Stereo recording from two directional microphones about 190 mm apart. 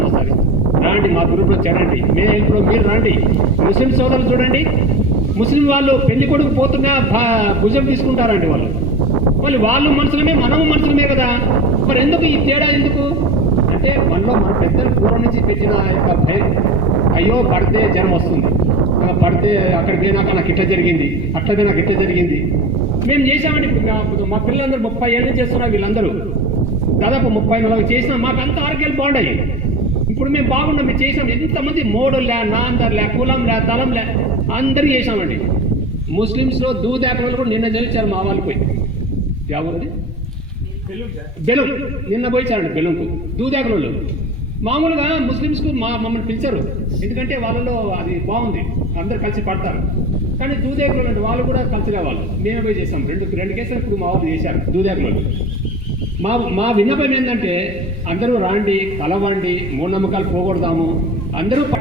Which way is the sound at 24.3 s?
35° right (ahead or behind).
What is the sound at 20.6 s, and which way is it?
A man's voice, 30° right (ahead or behind).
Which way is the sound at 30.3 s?
35° right (ahead or behind).